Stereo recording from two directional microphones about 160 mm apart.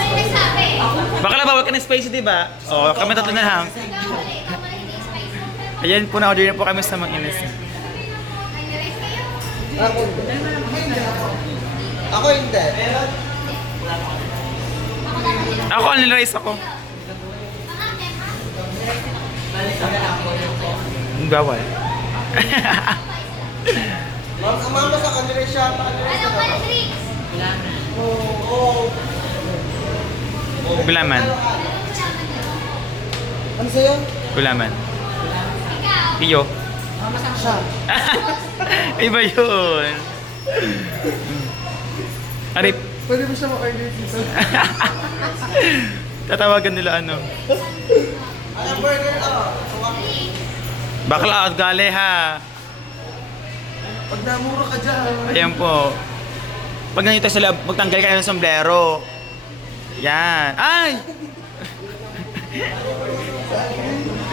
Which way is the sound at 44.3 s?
10° right (ahead or behind).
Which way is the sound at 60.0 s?
15° right (ahead or behind).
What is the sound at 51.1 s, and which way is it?
A man's voice, 5° right (ahead or behind).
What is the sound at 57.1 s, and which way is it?
Speech, 35° right (ahead or behind).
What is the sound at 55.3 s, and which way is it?
Speech, 5° right (ahead or behind).